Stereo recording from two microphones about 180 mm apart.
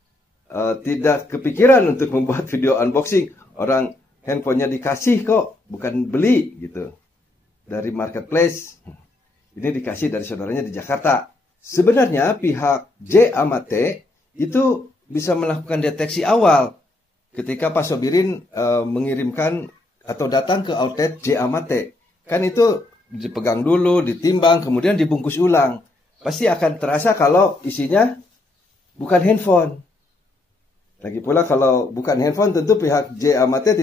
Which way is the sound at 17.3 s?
5° left (ahead or behind).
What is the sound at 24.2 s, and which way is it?
Speech, 25° left (ahead or behind).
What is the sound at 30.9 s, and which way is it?
Speech, 10° left (ahead or behind).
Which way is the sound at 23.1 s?
Centre (ahead or behind).